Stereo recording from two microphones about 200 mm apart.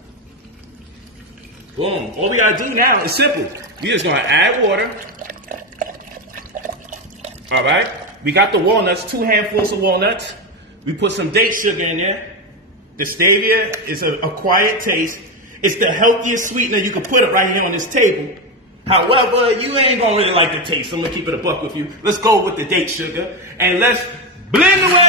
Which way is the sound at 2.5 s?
45° right (ahead or behind).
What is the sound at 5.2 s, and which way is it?
Water, 40° right (ahead or behind).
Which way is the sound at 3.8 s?
65° right (ahead or behind).